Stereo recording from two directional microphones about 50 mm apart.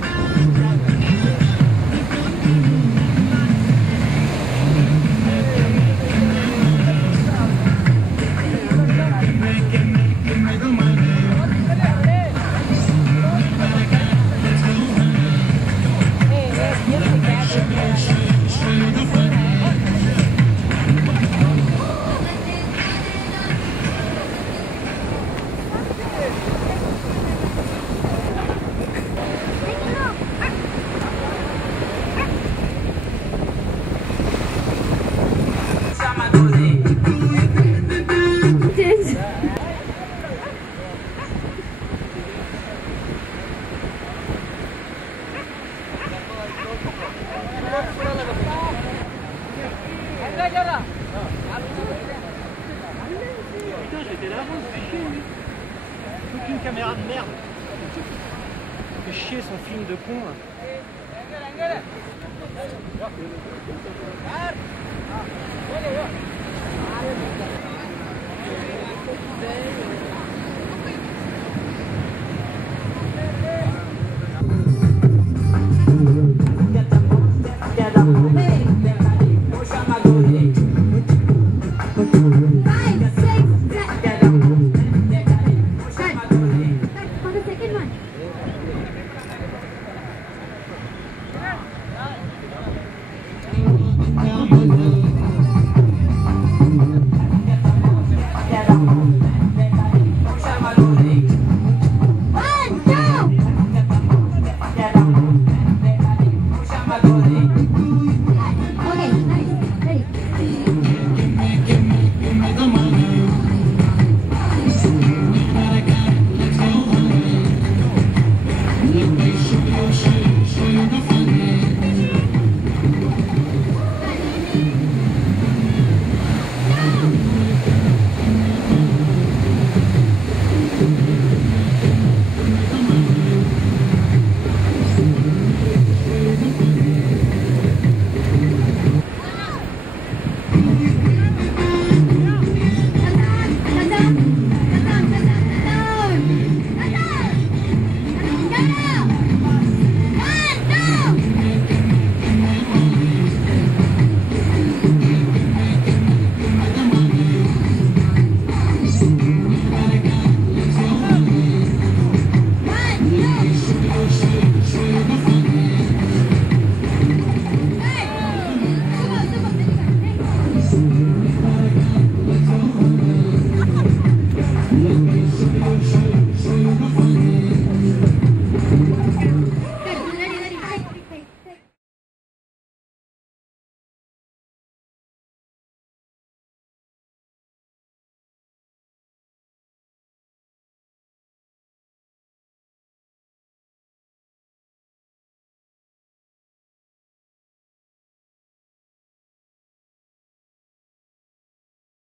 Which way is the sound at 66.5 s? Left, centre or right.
Right.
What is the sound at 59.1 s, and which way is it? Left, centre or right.
Speech, right.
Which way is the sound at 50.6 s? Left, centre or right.
Right.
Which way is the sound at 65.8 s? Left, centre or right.
Right.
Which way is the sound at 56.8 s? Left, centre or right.
Centre.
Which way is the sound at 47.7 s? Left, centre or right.
Centre.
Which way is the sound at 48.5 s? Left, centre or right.
Right.